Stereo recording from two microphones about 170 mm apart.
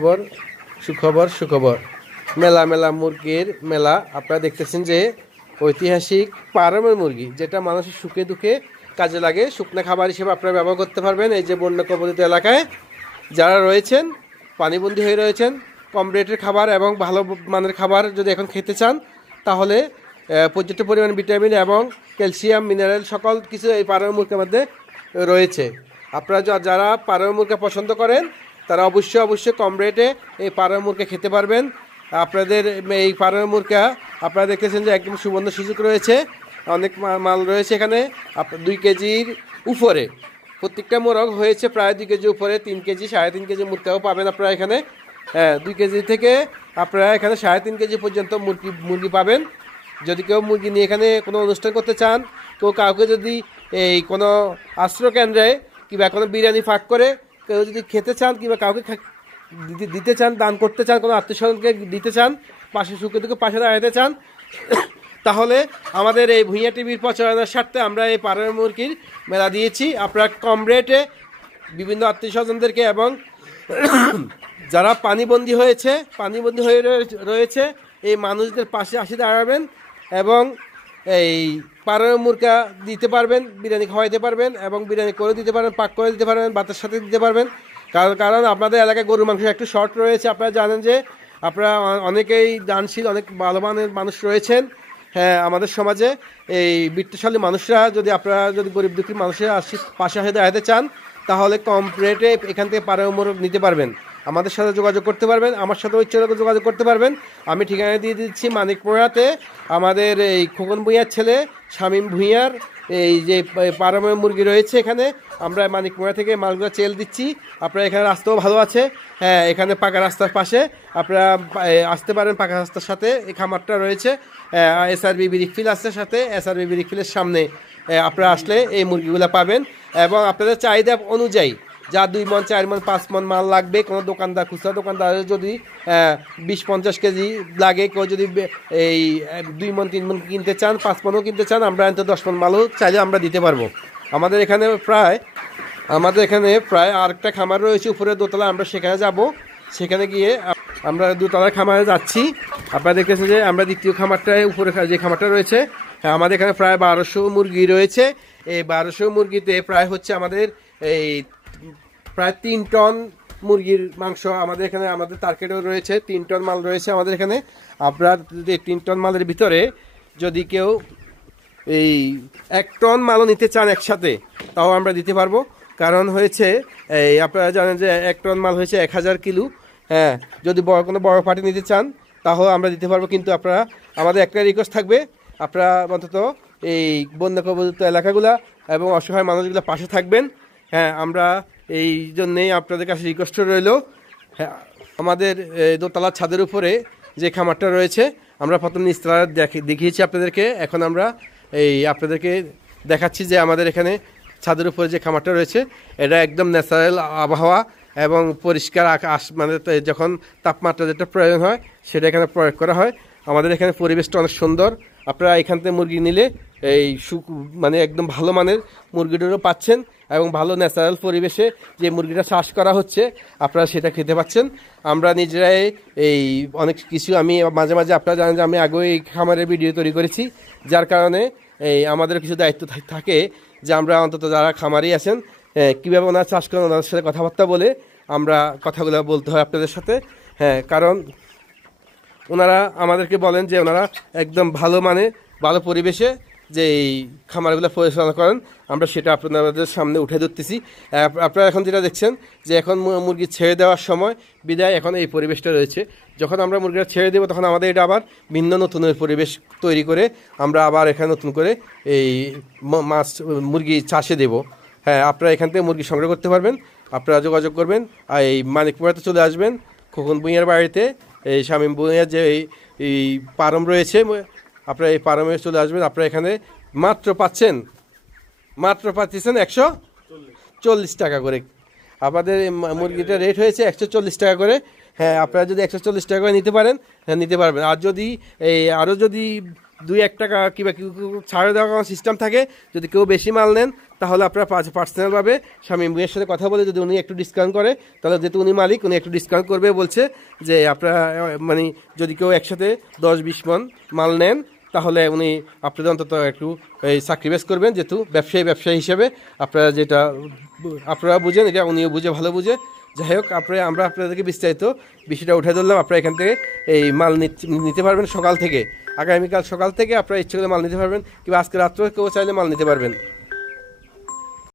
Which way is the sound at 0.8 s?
5° right (ahead or behind).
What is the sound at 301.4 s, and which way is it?
Speech, 15° left (ahead or behind).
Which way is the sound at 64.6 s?
5° left (ahead or behind).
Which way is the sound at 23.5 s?
Centre (ahead or behind).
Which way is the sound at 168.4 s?
Centre (ahead or behind).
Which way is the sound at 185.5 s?
Centre (ahead or behind).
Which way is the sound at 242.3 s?
15° left (ahead or behind).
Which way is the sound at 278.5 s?
Centre (ahead or behind).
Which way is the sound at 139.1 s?
5° right (ahead or behind).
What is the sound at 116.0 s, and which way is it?
A man's voice, 10° right (ahead or behind).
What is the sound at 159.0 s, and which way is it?
A man's voice, 5° left (ahead or behind).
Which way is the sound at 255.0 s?
10° left (ahead or behind).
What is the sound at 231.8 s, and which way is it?
A man's voice, 10° right (ahead or behind).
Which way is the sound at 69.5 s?
Centre (ahead or behind).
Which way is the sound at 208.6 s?
Centre (ahead or behind).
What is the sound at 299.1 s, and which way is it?
Speech, 10° left (ahead or behind).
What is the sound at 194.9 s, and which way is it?
A man's voice, centre (ahead or behind).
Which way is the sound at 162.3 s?
10° right (ahead or behind).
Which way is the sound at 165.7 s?
5° right (ahead or behind).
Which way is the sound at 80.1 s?
Centre (ahead or behind).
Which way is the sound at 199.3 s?
15° left (ahead or behind).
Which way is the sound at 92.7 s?
5° right (ahead or behind).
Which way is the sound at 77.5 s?
10° left (ahead or behind).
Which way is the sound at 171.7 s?
20° left (ahead or behind).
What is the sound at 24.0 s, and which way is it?
A man's voice, 15° right (ahead or behind).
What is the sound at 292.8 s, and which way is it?
A man's voice, 10° left (ahead or behind).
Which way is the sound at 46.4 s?
Centre (ahead or behind).